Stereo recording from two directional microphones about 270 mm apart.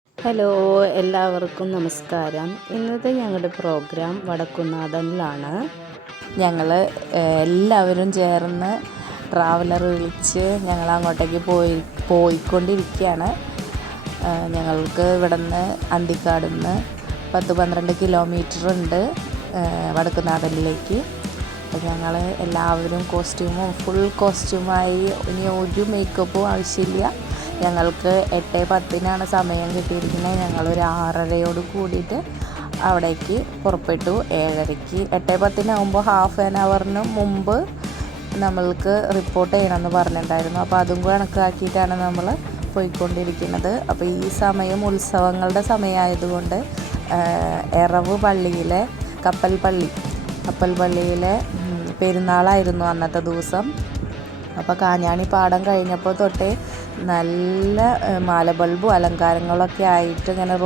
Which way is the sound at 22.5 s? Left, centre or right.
Centre.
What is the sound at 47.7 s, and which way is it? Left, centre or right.
Speech, centre.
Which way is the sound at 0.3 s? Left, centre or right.
Centre.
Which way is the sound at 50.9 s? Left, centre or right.
Centre.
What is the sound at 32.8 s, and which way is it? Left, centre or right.
Speech, centre.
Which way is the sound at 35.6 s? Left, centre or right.
Centre.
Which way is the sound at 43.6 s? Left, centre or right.
Centre.